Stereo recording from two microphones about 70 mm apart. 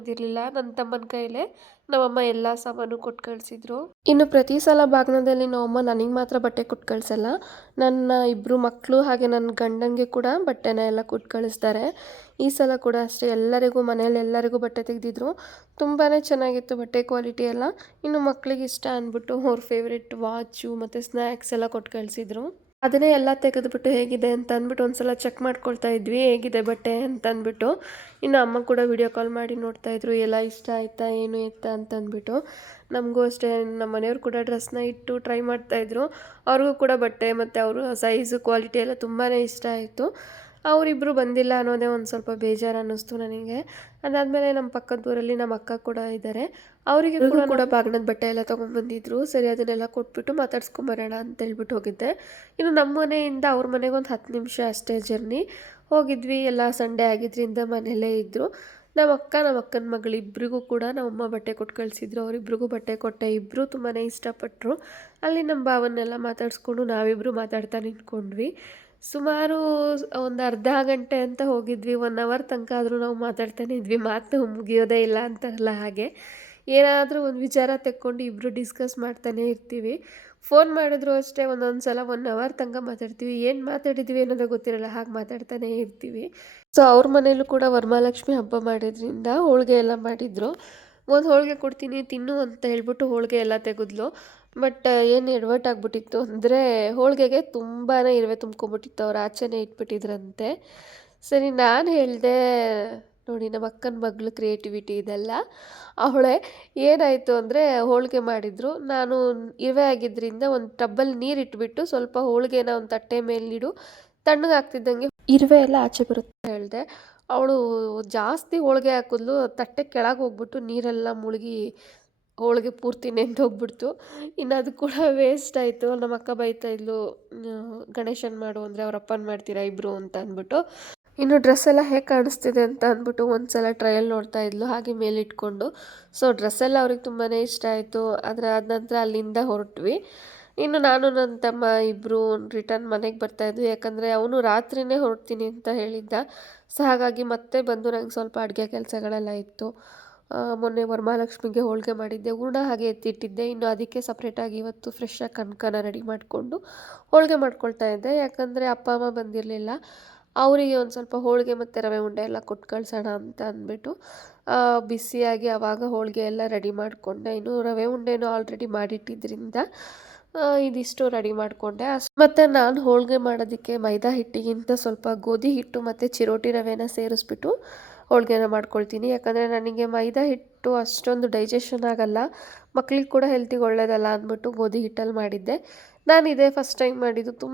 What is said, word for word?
ಇರಲಿಲ್ಲ. ನನ್ನ ತಮ್ಮನ ಕೈಲೇ ನಮ್ಮಮ್ಮ ಎಲ್ಲ ಸಾಮಾನು ಕೊಟ್ಟು ಕಳಿಸಿದ್ರು. ಇನ್ನು ಪ್ರತಿ ಸಲ ಬಾಗ್ನದಲ್ಲಿ ನಮ್ಮಮ್ಮ ನನಗೆ ಮಾತ್ರ ಬಟ್ಟೆ ಕೊಟ್ಟು ಕಳಿಸಲ್ಲ, ನನ್ನ ಇಬ್ಬರು ಮಕ್ಕಳು ಹಾಗೆ ನನ್ನ ಗಂಡನಿಗೆ ಕೂಡ ಬಟ್ಟೆನ ಎಲ್ಲ ಕೊಟ್ಟು ಕಳಿಸ್ತಾರೆ. ಈ ಸಲ ಕೂಡ ಅಷ್ಟೇ ಎಲ್ಲರಿಗೂ ಮನೆಯಲ್ಲಿ ಎಲ್ಲರಿಗೂ ಬಟ್ಟೆ ತೆಗೆದಿದ್ರು. ತುಂಬಾ ಚೆನ್ನಾಗಿತ್ತು ಬಟ್ಟೆ ಕ್ವಾಲಿಟಿ ಎಲ್ಲ. ಇನ್ನು ಮಕ್ಕಳಿಗೆ ಇಷ್ಟ ಅಂದ್ಬಿಟ್ಟು ಅವ್ರ ಫೇವ್ರೆಟ್ ವಾಚು ಮತ್ತು ಸ್ನ್ಯಾಕ್ಸ್ ಎಲ್ಲ ಕೊಟ್ಟು ಕಳಿಸಿದ್ರು. ಅದನ್ನೇ ಎಲ್ಲ ತೆಗೆದುಬಿಟ್ಟು ಹೇಗಿದೆ ಅಂತ ಅಂದ್ಬಿಟ್ಟು ಒಂದು ಸಲ ಚೆಕ್ ಮಾಡ್ಕೊಳ್ತಾ ಇದ್ವಿ ಹೇಗಿದೆ ಬಟ್ಟೆ ಅಂತ ಅಂದ್ಬಿಟ್ಟು. ಇನ್ನು ಅಮ್ಮ ಕೂಡ ವಿಡಿಯೋ ಕಾಲ್ ಮಾಡಿ ನೋಡ್ತಾಯಿದ್ರು ಎಲ್ಲ ಇಷ್ಟ ಆಯಿತಾ ಏನು ಎತ್ತ ಅಂತ ಅಂದ್ಬಿಟ್ಟು. ನಮಗೂ ಅಷ್ಟೇ ನಮ್ಮ ಮನೆಯವ್ರು ಕೂಡ ಡ್ರೆಸ್ನ ಇಟ್ಟು ಟ್ರೈ ಮಾಡ್ತಾಯಿದ್ರು. ಅವ್ರಿಗೂ ಕೂಡ ಬಟ್ಟೆ ಮತ್ತು ಅವರು ಸೈಜು ಕ್ವಾಲಿಟಿ ಎಲ್ಲ ತುಂಬಾ ಇಷ್ಟ ಆಯಿತು. ಅವರಿಬ್ಬರು ಬಂದಿಲ್ಲ ಅನ್ನೋದೇ ಒಂದು ಸ್ವಲ್ಪ ಬೇಜಾರು ಅನ್ನಿಸ್ತು ನನಗೆ. ಅದಾದಮೇಲೆ ನಮ್ಮ ಪಕ್ಕದ ಊರಲ್ಲಿ ನಮ್ಮ ಅಕ್ಕ ಕೂಡ ಇದ್ದಾರೆ, ಅವರಿಗೆ ಕೂಡ ಕೂಡ ಬಾಗ್ನದ ಬಟ್ಟೆ ಎಲ್ಲ ತೊಗೊಂಡ್ಬಂದಿದ್ರು. ಸರಿ ಅದನ್ನೆಲ್ಲ ಕೊಟ್ಬಿಟ್ಟು ಮಾತಾಡ್ಸ್ಕೊಂಬರೋಣ ಅಂತೇಳ್ಬಿಟ್ಟು ಹೋಗಿದ್ದೆ. ಇನ್ನು ನಮ್ಮ ಮನೆಯಿಂದ ಅವ್ರ ಮನೆಗೆ ಒಂದು ಹತ್ತು ನಿಮಿಷ ಅಷ್ಟೇ ಜರ್ನಿ. ಹೋಗಿದ್ವಿ, ಎಲ್ಲ ಸಂಡೇ ಆಗಿದ್ದರಿಂದ ಮನೆಯಲ್ಲೇ ಇದ್ದರು. ನಮ್ಮ ಅಕ್ಕ ನಮ್ಮ ಅಕ್ಕನ ಮಗಳು ಇಬ್ಬರಿಗೂ ಕೂಡ ನಮ್ಮಮ್ಮ ಬಟ್ಟೆ ಕೊಟ್ಟು ಕಳಿಸಿದ್ರು. ಅವರಿಬ್ರಿಗೂ ಬಟ್ಟೆ ಕೊಟ್ಟೆ, ಇಬ್ಬರು ತುಂಬಾ ಇಷ್ಟಪಟ್ಟರು. ಅಲ್ಲಿ ನಮ್ಮ ಭಾವನ್ನೆಲ್ಲ ಮಾತಾಡಿಸ್ಕೊಂಡು ನಾವಿಬ್ಬರು ಮಾತಾಡ್ತಾ ನಿಂತ್ಕೊಂಡ್ವಿ. ಸುಮಾರು ಒಂದು ಅರ್ಧ ಗಂಟೆ ಅಂತ ಹೋಗಿದ್ವಿ. ಒನ್ ಅವರ್ ತನಕ ಆದರೂ ನಾವು ಮಾತಾಡ್ತಾನೆ ಇದ್ವಿ, ಮಾತು ಮುಗಿಯೋದೇ ಇಲ್ಲ ಅಂತಾರಲ್ಲ ಹಾಗೆ. ಏನಾದರೂ ಒಂದು ವಿಚಾರ ತೆಕ್ಕೊಂಡು ಇಬ್ಬರು ಡಿಸ್ಕಸ್ ಮಾಡ್ತಾನೆ ಇರ್ತೀವಿ. ಫೋನ್ ಮಾಡಿದ್ರು ಅಷ್ಟೇ ಒಂದೊಂದು ಸಲ ಒನ್ ಅವರ್ ತನಕ ಮಾತಾಡ್ತೀವಿ. ಏನು ಮಾತಾಡಿದ್ವಿ ಅನ್ನೋದೇ ಗೊತ್ತಿರಲ್ಲ, ಹಾಗೆ ಮಾತಾಡ್ತಾನೆ ಇರ್ತೀವಿ. ಸೊ ಅವ್ರ ಮನೇಲೂ ಕೂಡ ವರಮಹಾಲಕ್ಷ್ಮಿ ಹಬ್ಬ ಮಾಡಿದ್ರಿಂದ ಹೋಳಿಗೆ ಎಲ್ಲ ಮಾಡಿದರು. ಒಂದು ಹೋಳಿಗೆ ಕೊಡ್ತೀನಿ ತಿನ್ನು ಅಂತ ಹೇಳ್ಬಿಟ್ಟು ಹೋಳಿಗೆ ಎಲ್ಲ ತೆಗೆದ್ಲು. ಬಟ್ ಏನು ಎಡವಟ್ಟಾಗ್ಬಿಟ್ಟಿತ್ತು ಅಂದರೆ ಹೋಳಿಗೆಗೆ ತುಂಬಾ ಇರುವೆ ತುಂಬ್ಕೊಂಬಿಟ್ಟಿತ್ತು, ಅವ್ರು ಆಚೆನೇ ಇಟ್ಬಿಟ್ಟಿದ್ರಂತೆ. ಸರಿ ನಾನು ಹೇಳಿದೆ, ನೋಡಿ ನಮ್ಮ ಅಕ್ಕನ ಮಗಳು ಕ್ರಿಯೇಟಿವಿಟಿ ಇದೆಲ್ಲ. ಅವಳೇ ಏನಾಯಿತು ಅಂದರೆ ಹೋಳಿಗೆ ಮಾಡಿದರು. ನಾನು ಇರುವೆ ಆಗಿದ್ದರಿಂದ ಒಂದು ಟಬ್ಬಲ್ಲಿ ನೀರು ಇಟ್ಬಿಟ್ಟು ಸ್ವಲ್ಪ ಹೋಳಿಗೆನ ಒಂದು ತಟ್ಟೆ ಮೇಲಿಡು, ತಣ್ಣಗೆ ಆಗ್ತಿದ್ದಂಗೆ ಇರುವೆ ಎಲ್ಲ ಆಚೆ ಬರುತ್ತೆ ಹೇಳಿದೆ. ಅವಳು ಜಾಸ್ತಿ ಹೋಳಿಗೆ ಹಾಕಿದ್ಲು, ತಟ್ಟೆ ಕೆಳಗೆ ಹೋಗ್ಬಿಟ್ಟು ನೀರೆಲ್ಲ ಮುಳುಗಿ ಹೋಳಿಗೆ ಪೂರ್ತಿ ನೆಂದೋಗ್ಬಿಡ್ತು. ಇನ್ನು ಅದು ಕೂಡ ವೇಸ್ಟ್ ಆಯಿತು. ನಮ್ಮ ಅಕ್ಕ ಬೈತಾ ಇದ್ಲು, ಗಣೇಶನ್ ಮಾಡು ಅಂದರೆ ಅವ್ರ ಅಪ್ಪನ ಮಾಡ್ತೀರಾ ಇಬ್ಬರು ಅಂತ ಅಂದ್ಬಿಟ್ಟು. ಇನ್ನು ಡ್ರೆಸ್ ಎಲ್ಲ ಹೇಗೆ ಕಾಣಿಸ್ತಿದೆ ಅಂತ ಅಂದ್ಬಿಟ್ಟು ಒಂದು ಸಲ ಟ್ರಯಲ್ ನೋಡ್ತಾ ಇದ್ಲು ಹಾಗೆ ಮೇಲಿಟ್ಕೊಂಡು. ಸೊ ಡ್ರೆಸ್ಸೆಲ್ಲ ಅವ್ರಿಗೆ ತುಂಬಾ ಇಷ್ಟ ಆಯಿತು. ಅದರ ಆದ ನಂತರ ಅಲ್ಲಿಂದ ಹೊರಟ್ವಿ. ಇನ್ನು ನಾನು ನನ್ನ ತಮ್ಮ ಇಬ್ಬರು ರಿಟರ್ನ್ ಮನೆಗೆ ಬರ್ತಾಯಿದ್ವಿ, ಯಾಕಂದರೆ ಅವನು ರಾತ್ರಿಯೇ ಹೊರಡ್ತೀನಿ ಅಂತ ಹೇಳಿದ್ದ. ಸೊ ಹಾಗಾಗಿ ಮತ್ತೆ ಬಂದು ನಂಗೆ ಸ್ವಲ್ಪ ಅಡುಗೆ ಕೆಲಸಗಳೆಲ್ಲ ಇತ್ತು. ಮೊನ್ನೆ ವರಮಹಾಲಕ್ಷ್ಮಿಗೆ ಹೋಳಿಗೆ ಮಾಡಿದ್ದೆ, ಹೂರ್ಣ ಹಾಗೆ ಎತ್ತಿಟ್ಟಿದ್ದೆ. ಇನ್ನು ಅದಕ್ಕೆ ಸಪ್ರೇಟಾಗಿ ಇವತ್ತು ಫ್ರೆಶ್ಶಾಗಿ ಕನಕನ ರೆಡಿ ಮಾಡಿಕೊಂಡು ಹೋಳಿಗೆ ಮಾಡ್ಕೊಳ್ತಾ ಇದ್ದೆ. ಯಾಕಂದರೆ ಅಪ್ಪ ಅಮ್ಮ ಬಂದಿರಲಿಲ್ಲ, ಅವರಿಗೆ ಒಂದು ಸ್ವಲ್ಪ ಹೋಳಿಗೆ ಮತ್ತು ರವೆ ಉಂಡೆ ಎಲ್ಲ ಕೊಟ್ಟು ಕಳ್ಸೋಣ ಅಂತ ಅಂದ್ಬಿಟ್ಟು ಬಿಸಿಯಾಗಿ ಆವಾಗ ಹೋಳಿಗೆ ಎಲ್ಲ ರೆಡಿ ಮಾಡಿಕೊಂಡೆ. ಇನ್ನು ರವೆ ಉಂಡೆನೂ ಆಲ್ರೆಡಿ ಮಾಡಿಟ್ಟಿದ್ದರಿಂದ ಇದಿಷ್ಟು ರೆಡಿ ಮಾಡಿಕೊಂಡೆ. ಮತ್ತು ನಾನು ಹೋಳಿಗೆ ಮಾಡೋದಕ್ಕೆ ಮೈದಾ ಹಿಟ್ಟಿಗಿಂತ ಸ್ವಲ್ಪ ಗೋಧಿ ಹಿಟ್ಟು ಮತ್ತು ಚಿರೋಟಿ ರವೆನ ಸೇರಿಸ್ಬಿಟ್ಟು ಹೋಳಿಗೆನ ಮಾಡ್ಕೊಳ್ತೀನಿ. ಯಾಕಂದರೆ ನನಗೆ ಮೈದಾ ಹಿಟ್ಟು ಅಷ್ಟೊಂದು ಡೈಜೆಷನ್ ಆಗೋಲ್ಲ, ಮಕ್ಕಳಿಗೆ ಕೂಡ ಹೆಲ್ತಿಗೆ ಒಳ್ಳೆಯದಲ್ಲ ಅಂದ್ಬಿಟ್ಟು ಗೋಧಿ ಹಿಟ್ಟಲ್ಲಿ ಮಾಡಿದ್ದೆ. ನಾನು ಇದೇ ಫಸ್ಟ್ ಟೈಮ್ ಮಾಡಿದ್ದು. ತುಂಬ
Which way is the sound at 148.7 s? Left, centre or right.
Right.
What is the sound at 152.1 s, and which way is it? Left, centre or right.
A woman's voice, centre.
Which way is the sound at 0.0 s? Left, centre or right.
Right.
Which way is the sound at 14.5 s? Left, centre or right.
Centre.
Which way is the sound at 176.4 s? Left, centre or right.
Left.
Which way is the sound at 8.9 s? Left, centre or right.
Right.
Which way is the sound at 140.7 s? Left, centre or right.
Centre.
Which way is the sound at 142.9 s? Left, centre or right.
Centre.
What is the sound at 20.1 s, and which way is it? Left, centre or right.
A woman's voice, right.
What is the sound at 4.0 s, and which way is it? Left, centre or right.
A woman's voice, right.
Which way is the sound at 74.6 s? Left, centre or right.
Right.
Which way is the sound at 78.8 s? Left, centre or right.
Right.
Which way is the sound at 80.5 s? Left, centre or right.
Right.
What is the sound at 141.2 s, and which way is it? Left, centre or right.
A woman's voice, centre.